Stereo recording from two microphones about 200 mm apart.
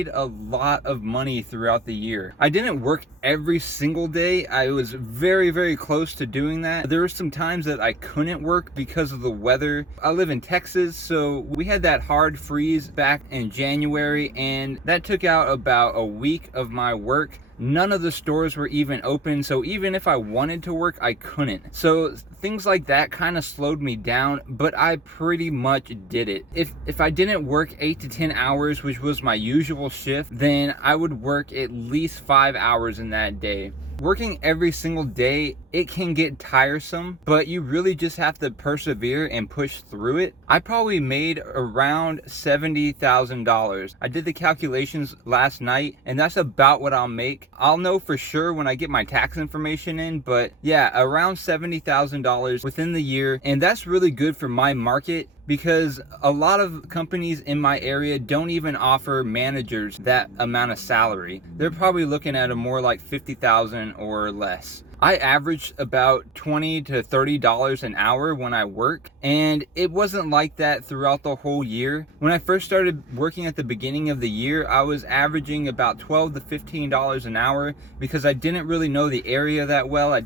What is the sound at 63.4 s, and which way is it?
Speech, 70° right (ahead or behind).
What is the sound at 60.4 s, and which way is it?
Speech, 65° right (ahead or behind).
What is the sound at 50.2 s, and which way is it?
Speech, 75° right (ahead or behind).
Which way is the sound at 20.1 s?
70° right (ahead or behind).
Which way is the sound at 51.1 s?
60° right (ahead or behind).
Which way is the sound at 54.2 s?
65° right (ahead or behind).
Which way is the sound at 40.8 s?
70° right (ahead or behind).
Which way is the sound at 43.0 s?
70° right (ahead or behind).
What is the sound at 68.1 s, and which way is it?
Speech, 50° right (ahead or behind).